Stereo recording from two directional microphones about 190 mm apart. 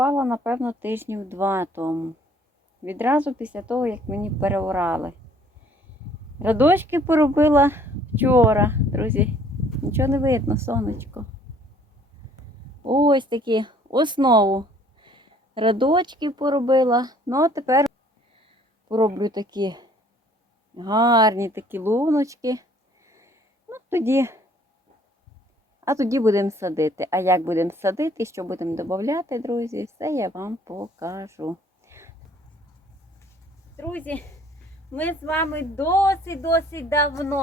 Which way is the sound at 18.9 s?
20° right (ahead or behind).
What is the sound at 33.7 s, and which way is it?
Speech, 10° left (ahead or behind).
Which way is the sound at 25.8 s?
15° right (ahead or behind).